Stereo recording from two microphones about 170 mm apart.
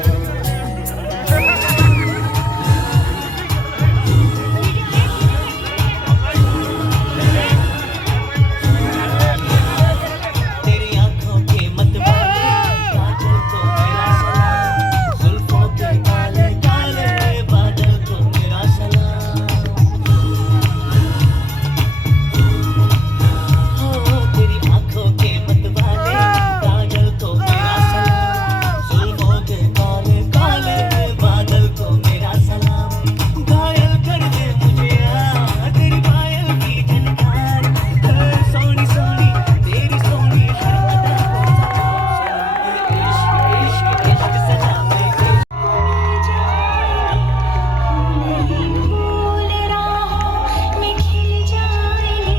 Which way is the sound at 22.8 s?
45° left (ahead or behind).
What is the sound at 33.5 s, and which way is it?
Music, 15° left (ahead or behind).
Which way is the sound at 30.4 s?
20° left (ahead or behind).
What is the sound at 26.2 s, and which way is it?
Music, 20° left (ahead or behind).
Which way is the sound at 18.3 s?
45° left (ahead or behind).